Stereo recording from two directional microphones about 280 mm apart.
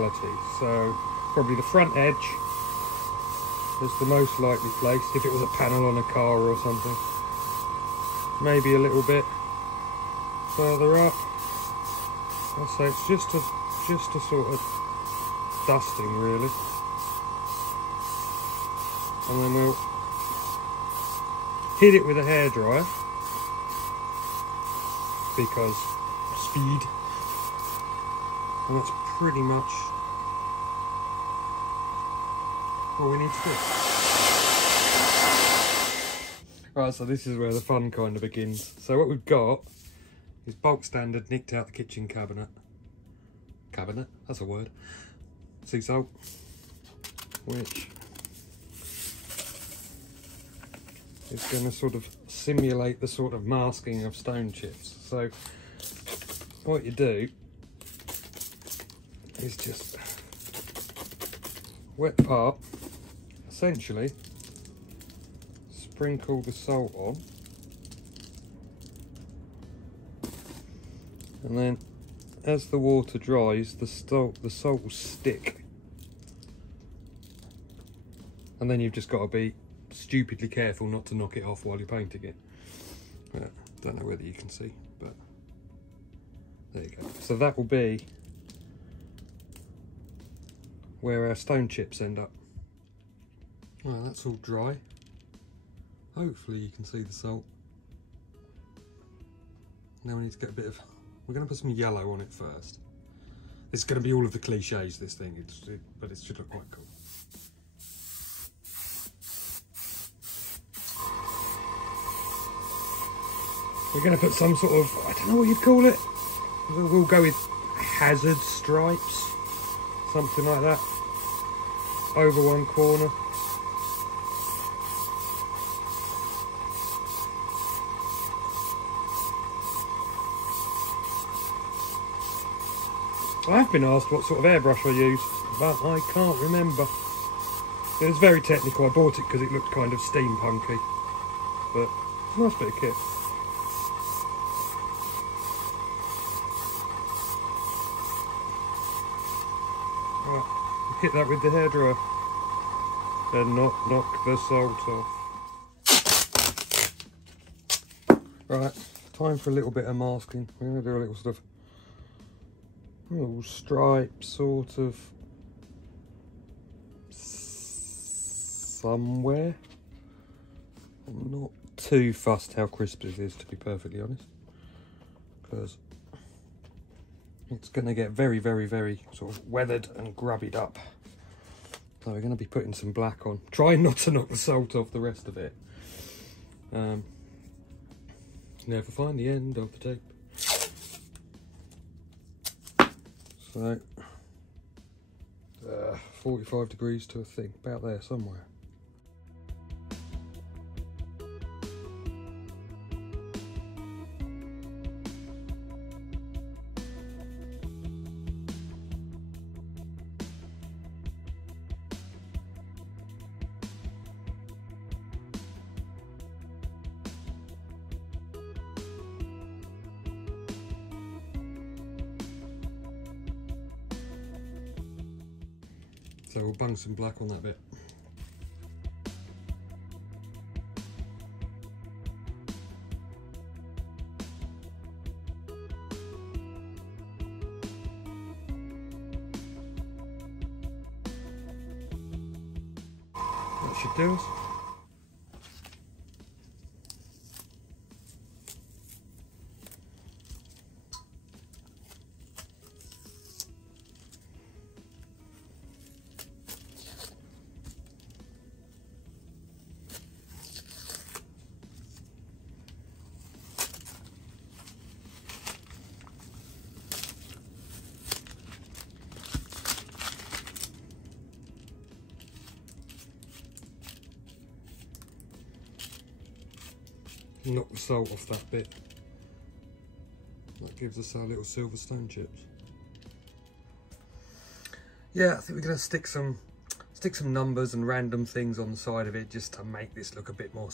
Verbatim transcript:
So probably the front edge is the most likely place if it was a panel on a car or something. Maybe a little bit further up. I'd say it's just a just a sort of dusting really. And then we'll hit it with a hairdryer because speed. And that's pretty much all we need to do. Right, so this is where the fun kind of begins. So what we've got is bulk standard nicked out the kitchen cabinet. Cabinet, that's a word. Sea salt, which is going to sort of simulate the sort of masking of stone chips. So what you do is just wet part, essentially sprinkle the salt on, and then as the water dries, the salt the salt will stick, and then you've just got to be stupidly careful not to knock it off while you're painting it. Yeah, don't know whether you can see, but there you go. So that will be where our stone chips end up. Well, that's all dry. Hopefully you can see the salt. Now we need to get a bit of, we're going to put some yellow on it first. This is going to be all of the cliches, this thing, it's, it, but it should look quite cool. We're going to put some sort of, I don't know what you'd call it. We'll go with hazard stripes, something like that, over one corner. I've been asked what sort of airbrush I use, but I can't remember. It was very technical. I bought it because it looked kind of steampunky, but it's a nice bit of kit. Right, hit that with the hairdryer, then not knock the salt off. Right, time for a little bit of masking. We're going to do a little sort of little stripe sort of somewhere. I'm not too fussed how crisp it is, to be perfectly honest, because it's going to get very, very, very sort of weathered and grubbied up. So we're going to be putting some black on, trying not to knock the salt off the rest of it. Um, never find the end of the tape. So, uh, forty-five degrees to a thing, about there somewhere. So we'll bung some black on that bit. That should do us. Knock the salt off that bit. That gives us our little silver stone chips. Yeah, I think we're going to stick some stick some numbers and random things on the side of it just to make this look a bit more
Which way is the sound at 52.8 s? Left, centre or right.
Left.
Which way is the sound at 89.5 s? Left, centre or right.
Centre.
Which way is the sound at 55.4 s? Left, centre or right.
Centre.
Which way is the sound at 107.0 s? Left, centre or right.
Centre.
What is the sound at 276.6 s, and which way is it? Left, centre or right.
Mechanisms, centre.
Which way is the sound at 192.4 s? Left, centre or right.
Centre.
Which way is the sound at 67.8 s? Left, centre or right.
Centre.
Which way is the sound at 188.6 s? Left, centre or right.
Left.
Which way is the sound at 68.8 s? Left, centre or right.
Centre.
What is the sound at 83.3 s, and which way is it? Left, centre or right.
Speech, left.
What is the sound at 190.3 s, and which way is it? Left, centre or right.
Crunch, centre.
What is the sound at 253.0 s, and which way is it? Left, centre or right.
Music, centre.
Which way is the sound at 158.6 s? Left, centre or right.
Centre.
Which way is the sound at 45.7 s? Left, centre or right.
Left.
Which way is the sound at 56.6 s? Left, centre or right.
Left.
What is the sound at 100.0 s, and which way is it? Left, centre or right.
Speech, left.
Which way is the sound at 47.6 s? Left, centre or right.
Centre.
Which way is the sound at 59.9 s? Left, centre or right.
Centre.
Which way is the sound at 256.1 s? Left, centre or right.
Centre.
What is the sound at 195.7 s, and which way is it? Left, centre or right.
Speech, left.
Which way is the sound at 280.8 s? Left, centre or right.
Left.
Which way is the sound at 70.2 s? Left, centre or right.
Centre.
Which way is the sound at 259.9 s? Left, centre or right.
Centre.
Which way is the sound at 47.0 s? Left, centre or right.
Centre.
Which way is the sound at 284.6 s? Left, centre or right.
Centre.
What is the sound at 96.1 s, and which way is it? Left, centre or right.
Speech, left.